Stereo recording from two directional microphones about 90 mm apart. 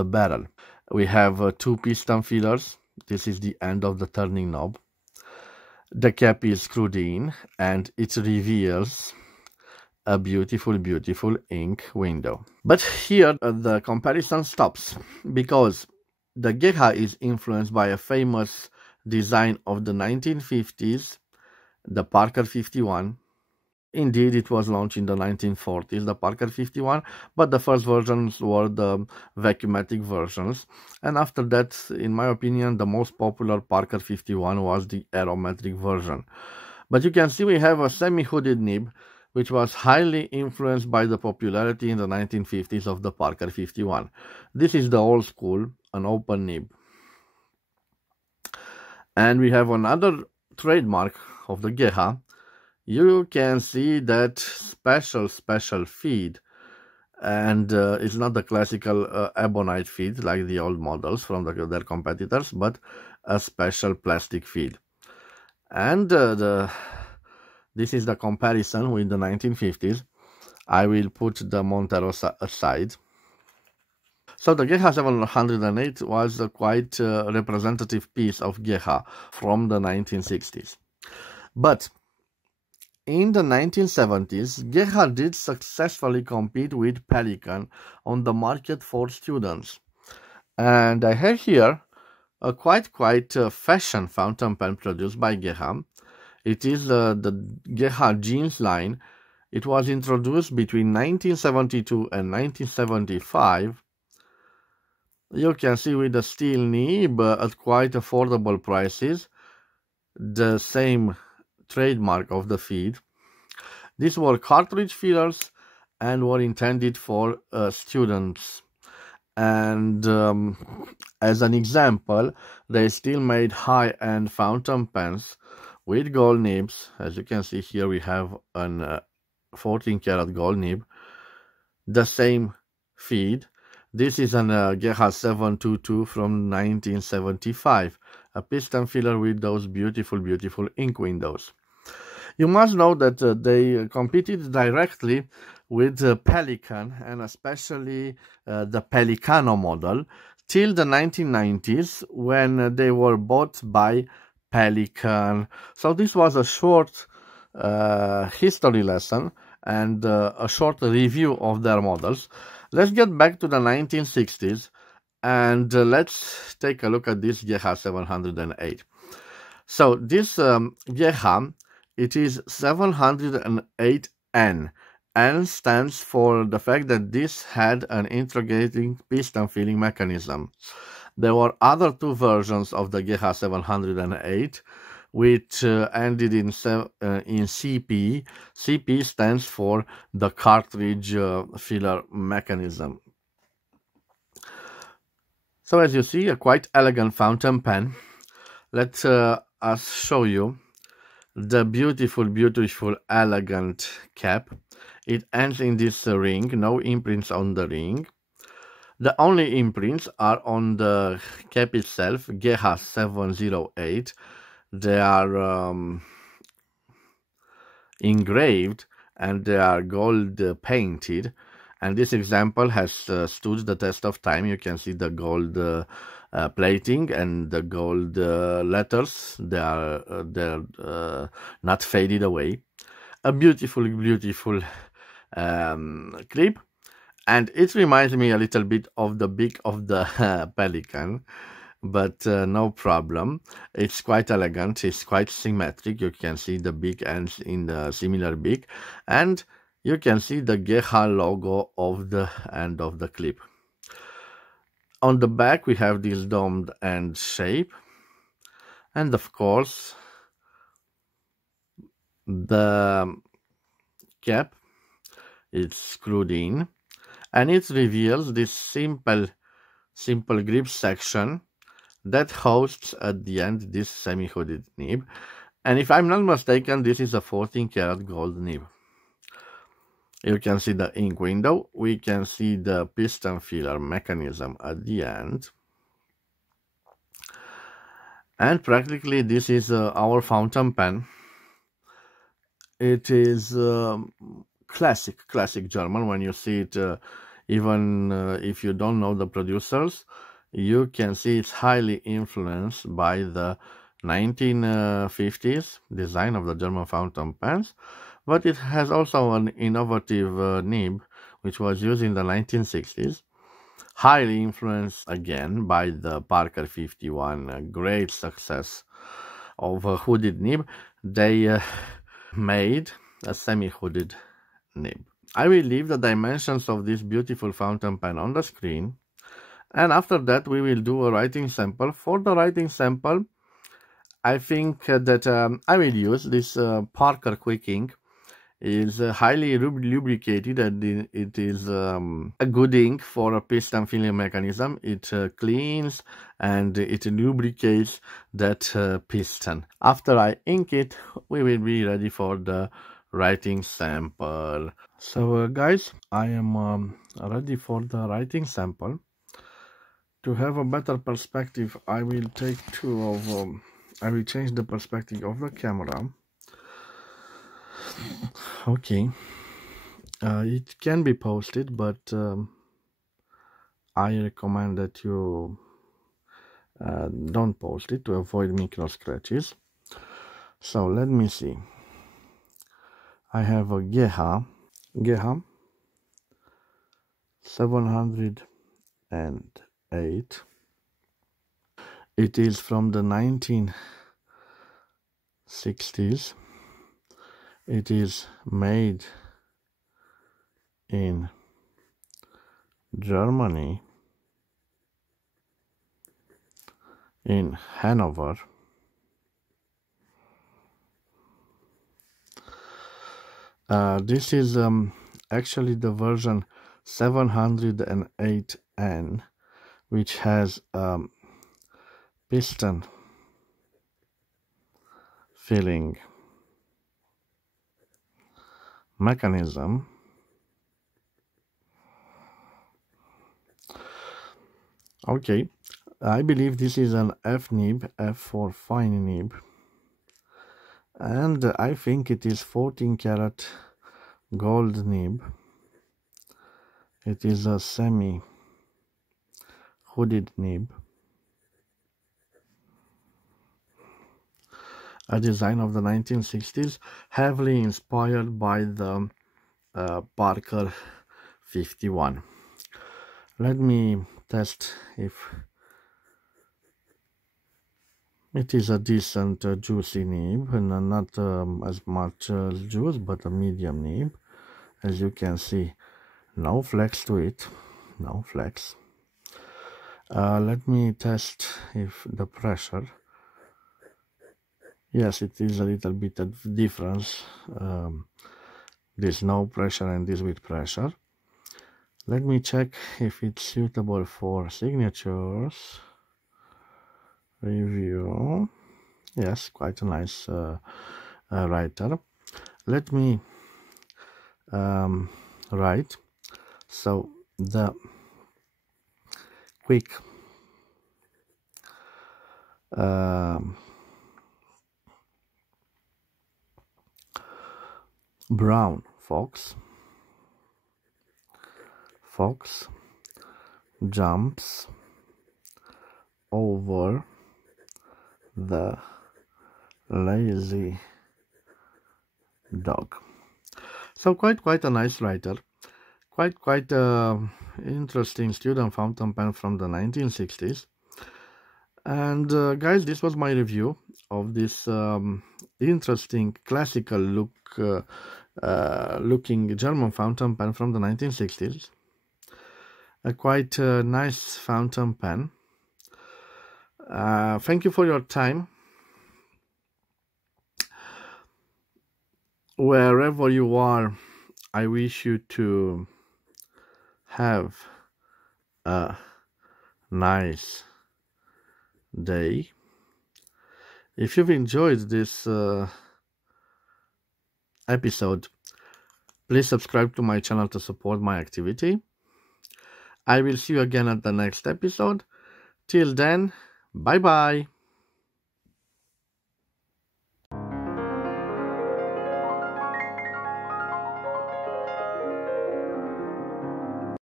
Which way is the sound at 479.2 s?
15° right (ahead or behind).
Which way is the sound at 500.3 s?
10° right (ahead or behind).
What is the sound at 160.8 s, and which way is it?
Speech, 5° left (ahead or behind).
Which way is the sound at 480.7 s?
10° right (ahead or behind).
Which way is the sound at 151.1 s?
20° right (ahead or behind).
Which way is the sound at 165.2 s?
5° left (ahead or behind).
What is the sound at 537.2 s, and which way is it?
Speech, 5° right (ahead or behind).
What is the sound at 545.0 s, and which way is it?
Speech, 5° right (ahead or behind).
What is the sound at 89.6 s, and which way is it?
Speech, 10° left (ahead or behind).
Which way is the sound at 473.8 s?
20° right (ahead or behind).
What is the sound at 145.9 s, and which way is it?
Speech, 20° right (ahead or behind).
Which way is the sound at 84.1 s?
45° right (ahead or behind).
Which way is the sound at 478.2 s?
20° right (ahead or behind).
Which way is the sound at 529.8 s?
25° right (ahead or behind).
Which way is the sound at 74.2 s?
10° left (ahead or behind).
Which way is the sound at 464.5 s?
20° right (ahead or behind).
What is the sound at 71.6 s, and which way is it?
Speech, centre (ahead or behind).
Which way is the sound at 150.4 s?
Centre (ahead or behind).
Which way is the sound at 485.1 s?
5° right (ahead or behind).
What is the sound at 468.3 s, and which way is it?
Speech, 15° right (ahead or behind).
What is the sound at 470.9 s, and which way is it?
Speech, 15° right (ahead or behind).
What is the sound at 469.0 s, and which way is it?
Speech, 5° right (ahead or behind).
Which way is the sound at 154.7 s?
Centre (ahead or behind).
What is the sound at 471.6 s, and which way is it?
Speech, 10° right (ahead or behind).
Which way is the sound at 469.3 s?
20° right (ahead or behind).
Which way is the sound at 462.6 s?
20° right (ahead or behind).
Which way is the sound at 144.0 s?
10° left (ahead or behind).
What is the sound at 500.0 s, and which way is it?
Speech, centre (ahead or behind).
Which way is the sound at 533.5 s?
5° left (ahead or behind).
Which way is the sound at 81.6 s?
40° right (ahead or behind).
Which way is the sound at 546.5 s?
15° left (ahead or behind).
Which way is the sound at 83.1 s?
50° right (ahead or behind).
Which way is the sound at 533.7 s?
15° left (ahead or behind).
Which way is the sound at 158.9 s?
40° left (ahead or behind).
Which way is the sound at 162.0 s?
15° left (ahead or behind).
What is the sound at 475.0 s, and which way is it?
Speech, 20° right (ahead or behind).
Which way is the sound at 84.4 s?
35° right (ahead or behind).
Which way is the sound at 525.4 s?
25° right (ahead or behind).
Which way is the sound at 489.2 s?
Centre (ahead or behind).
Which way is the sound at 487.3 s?
5° left (ahead or behind).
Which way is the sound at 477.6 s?
50° right (ahead or behind).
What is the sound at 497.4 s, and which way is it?
Speech, centre (ahead or behind).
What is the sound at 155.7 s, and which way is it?
Speech, 10° left (ahead or behind).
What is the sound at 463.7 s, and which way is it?
Speech, 20° right (ahead or behind).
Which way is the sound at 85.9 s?
10° right (ahead or behind).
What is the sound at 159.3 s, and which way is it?
Speech, 20° left (ahead or behind).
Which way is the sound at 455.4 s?
5° left (ahead or behind).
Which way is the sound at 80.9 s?
15° right (ahead or behind).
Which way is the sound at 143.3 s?
25° left (ahead or behind).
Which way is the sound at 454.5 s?
5° left (ahead or behind).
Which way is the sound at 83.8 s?
35° right (ahead or behind).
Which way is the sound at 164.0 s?
15° left (ahead or behind).